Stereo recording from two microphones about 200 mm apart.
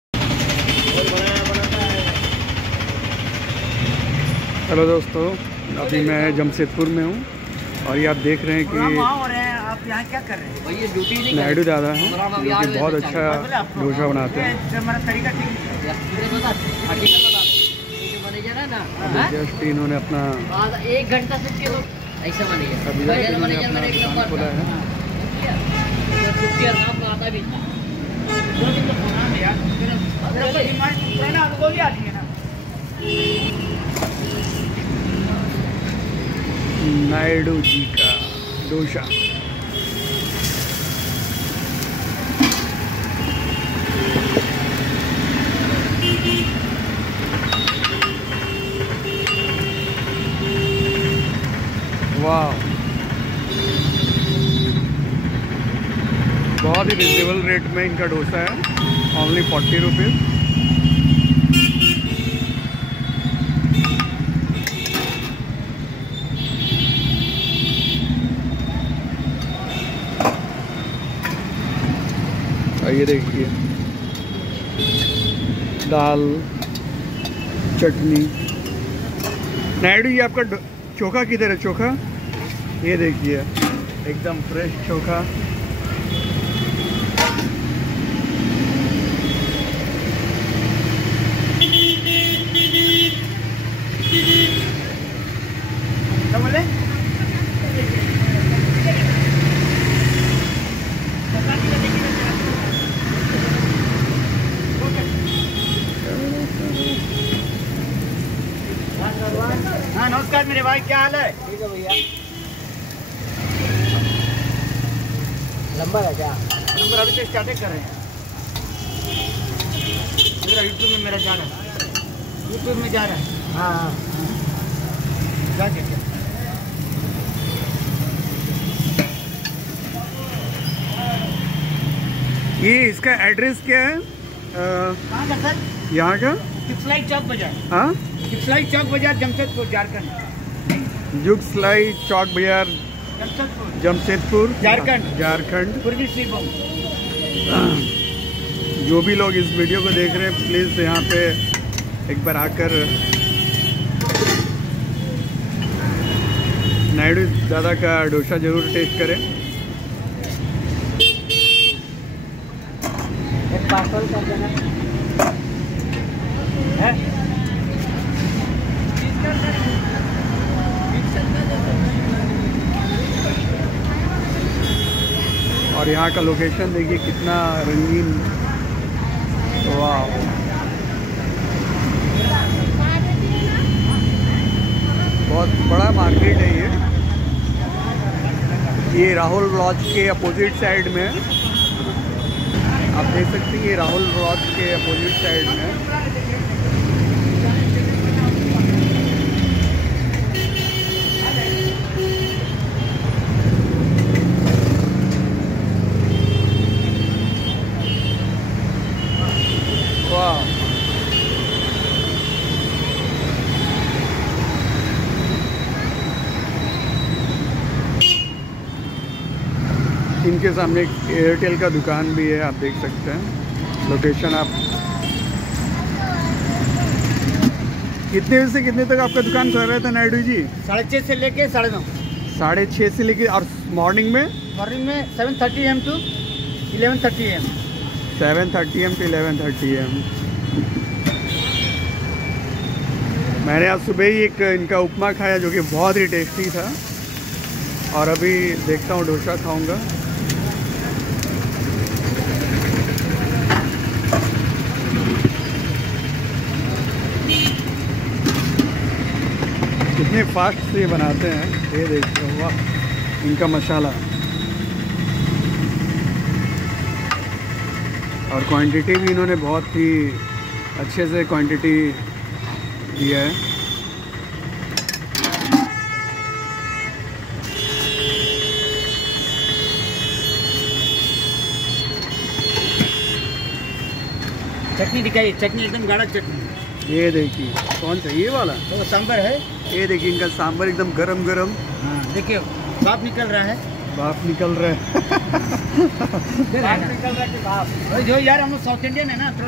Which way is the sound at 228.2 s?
15° right (ahead or behind).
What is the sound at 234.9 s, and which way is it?
Speech, 5° right (ahead or behind).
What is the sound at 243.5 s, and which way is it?
Speech, centre (ahead or behind).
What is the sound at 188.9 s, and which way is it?
Speech, 10° right (ahead or behind).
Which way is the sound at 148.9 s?
5° right (ahead or behind).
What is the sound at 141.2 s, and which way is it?
Speech, 10° right (ahead or behind).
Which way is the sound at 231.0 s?
20° right (ahead or behind).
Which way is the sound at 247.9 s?
5° right (ahead or behind).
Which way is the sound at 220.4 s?
5° left (ahead or behind).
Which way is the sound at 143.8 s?
5° right (ahead or behind).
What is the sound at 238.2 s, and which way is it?
Speech, 20° right (ahead or behind).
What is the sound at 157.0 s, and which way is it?
Speech, 5° right (ahead or behind).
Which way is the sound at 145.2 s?
5° right (ahead or behind).